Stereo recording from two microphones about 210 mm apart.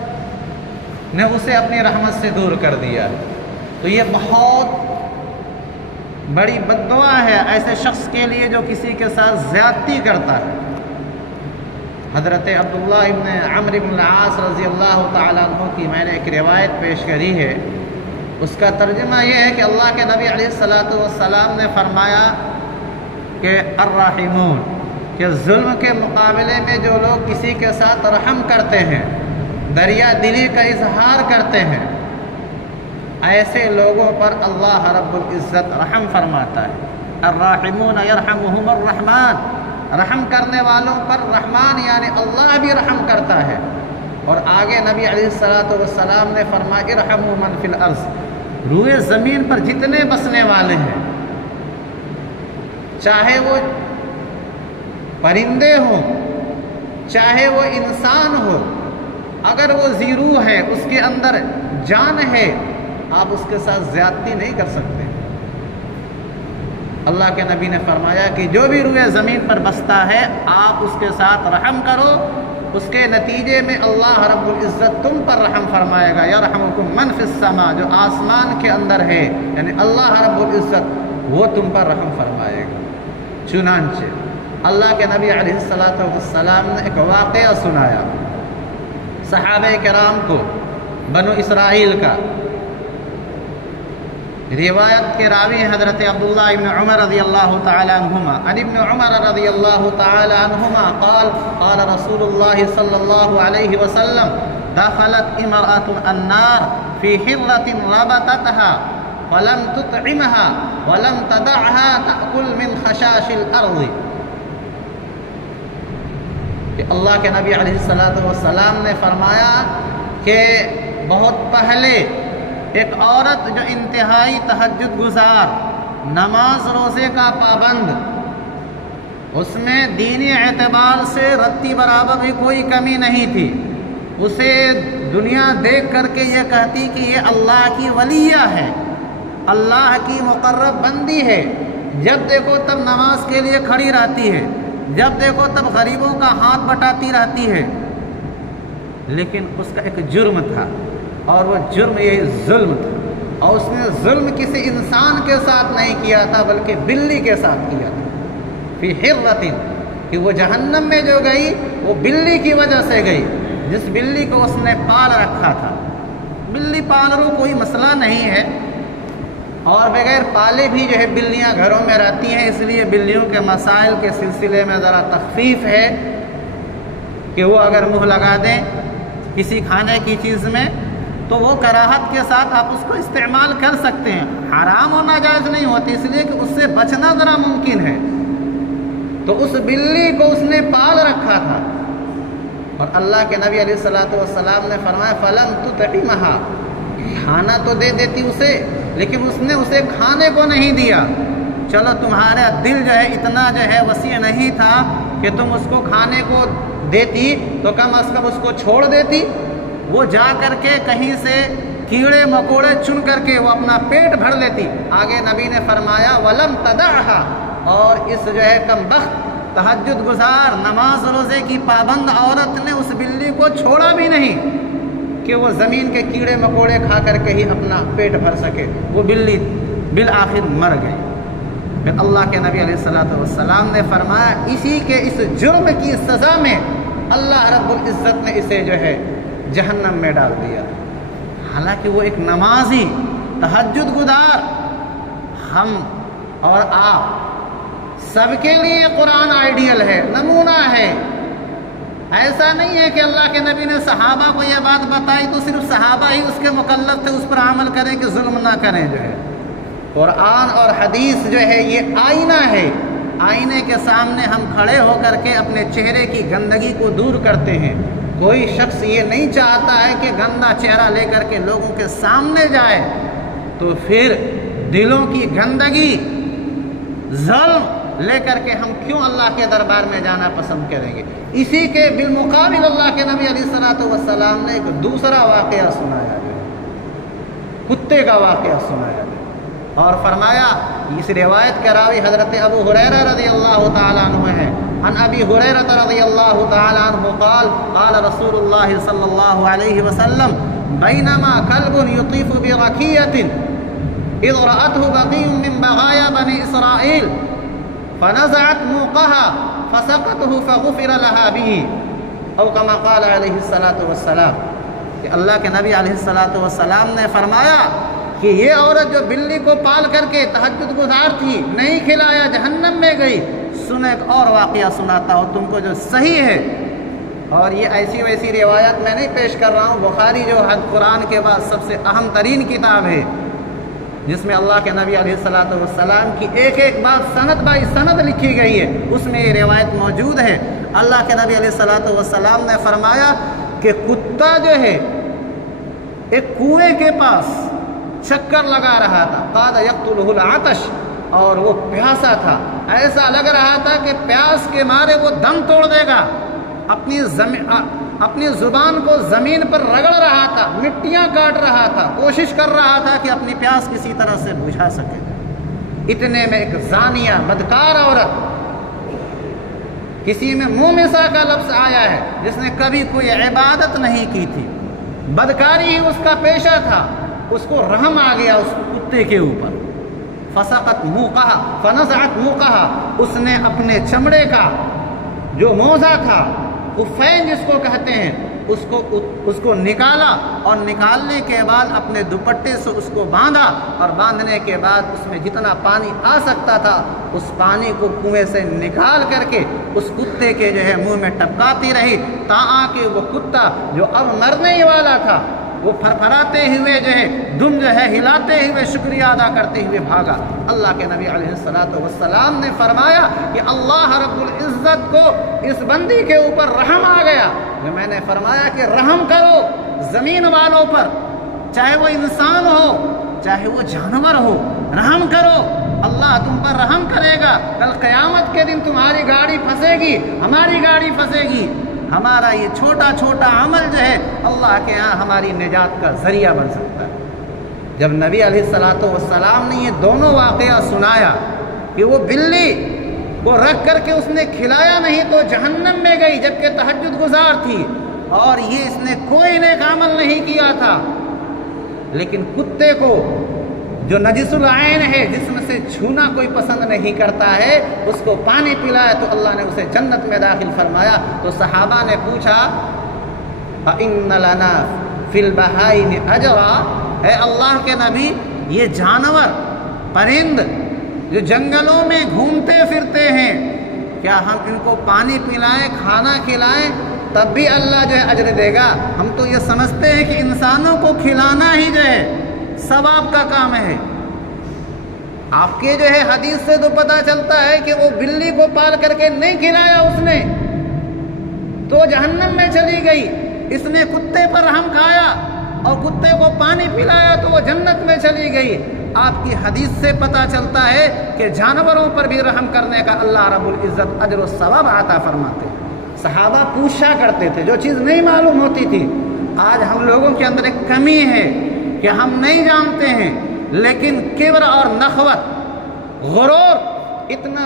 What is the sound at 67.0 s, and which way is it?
A man's voice, 50° right (ahead or behind).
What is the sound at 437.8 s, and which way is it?
A man's voice, 50° right (ahead or behind).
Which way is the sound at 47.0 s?
50° right (ahead or behind).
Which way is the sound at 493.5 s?
65° right (ahead or behind).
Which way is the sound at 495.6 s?
65° right (ahead or behind).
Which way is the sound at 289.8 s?
60° right (ahead or behind).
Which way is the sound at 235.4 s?
55° right (ahead or behind).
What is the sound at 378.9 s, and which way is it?
Speech, 65° right (ahead or behind).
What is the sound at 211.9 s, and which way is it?
A man's voice, 65° right (ahead or behind).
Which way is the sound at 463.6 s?
50° right (ahead or behind).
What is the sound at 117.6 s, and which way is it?
Speech, 50° right (ahead or behind).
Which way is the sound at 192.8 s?
50° right (ahead or behind).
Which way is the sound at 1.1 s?
55° right (ahead or behind).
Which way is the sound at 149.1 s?
60° right (ahead or behind).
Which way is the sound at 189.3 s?
50° right (ahead or behind).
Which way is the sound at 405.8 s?
60° right (ahead or behind).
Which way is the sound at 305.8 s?
55° right (ahead or behind).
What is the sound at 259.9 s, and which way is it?
A woman's voice, 55° right (ahead or behind).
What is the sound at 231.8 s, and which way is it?
A man's voice, 65° right (ahead or behind).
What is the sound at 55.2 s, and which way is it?
A man's voice, 50° right (ahead or behind).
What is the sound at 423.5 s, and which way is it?
A man's voice, 65° right (ahead or behind).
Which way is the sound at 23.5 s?
65° right (ahead or behind).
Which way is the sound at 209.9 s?
65° right (ahead or behind).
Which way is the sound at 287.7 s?
50° right (ahead or behind).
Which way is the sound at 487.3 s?
55° right (ahead or behind).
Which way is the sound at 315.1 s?
60° right (ahead or behind).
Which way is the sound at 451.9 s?
55° right (ahead or behind).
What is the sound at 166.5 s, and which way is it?
A woman's voice, 65° right (ahead or behind).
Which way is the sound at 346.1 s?
65° right (ahead or behind).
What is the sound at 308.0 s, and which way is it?
Speech, 55° right (ahead or behind).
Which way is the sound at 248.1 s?
55° right (ahead or behind).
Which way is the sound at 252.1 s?
55° right (ahead or behind).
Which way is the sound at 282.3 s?
50° right (ahead or behind).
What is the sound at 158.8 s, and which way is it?
A man's voice, 50° right (ahead or behind).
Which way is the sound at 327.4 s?
60° right (ahead or behind).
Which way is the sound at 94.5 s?
55° right (ahead or behind).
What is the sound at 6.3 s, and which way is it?
A man's voice, 55° right (ahead or behind).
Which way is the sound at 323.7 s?
65° right (ahead or behind).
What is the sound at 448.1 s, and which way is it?
A man's voice, 65° right (ahead or behind).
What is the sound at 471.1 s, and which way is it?
A man's voice, 60° right (ahead or behind).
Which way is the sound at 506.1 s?
55° right (ahead or behind).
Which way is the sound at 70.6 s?
60° right (ahead or behind).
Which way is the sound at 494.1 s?
65° right (ahead or behind).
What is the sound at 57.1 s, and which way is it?
A man's voice, 50° right (ahead or behind).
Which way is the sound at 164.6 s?
65° right (ahead or behind).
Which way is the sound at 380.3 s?
60° right (ahead or behind).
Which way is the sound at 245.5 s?
65° right (ahead or behind).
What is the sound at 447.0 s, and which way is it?
A man's voice, 55° right (ahead or behind).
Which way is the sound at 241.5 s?
60° right (ahead or behind).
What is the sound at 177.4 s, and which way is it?
A woman's voice, 55° right (ahead or behind).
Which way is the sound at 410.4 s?
55° right (ahead or behind).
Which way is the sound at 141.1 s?
50° right (ahead or behind).